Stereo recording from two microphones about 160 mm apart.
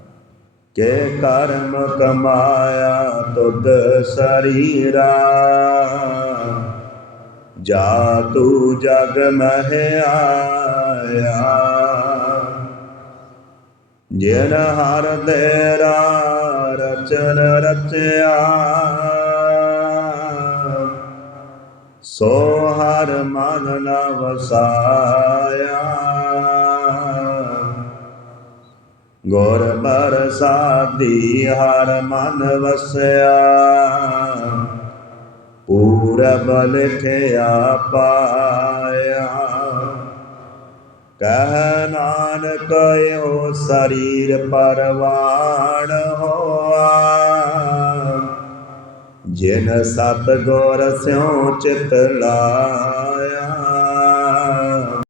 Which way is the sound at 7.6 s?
30° left (ahead or behind).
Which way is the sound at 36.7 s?
30° left (ahead or behind).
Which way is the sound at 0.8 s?
30° left (ahead or behind).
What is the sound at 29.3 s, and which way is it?
Mantra, 30° left (ahead or behind).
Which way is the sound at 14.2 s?
30° left (ahead or behind).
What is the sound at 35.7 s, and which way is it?
Mantra, 25° left (ahead or behind).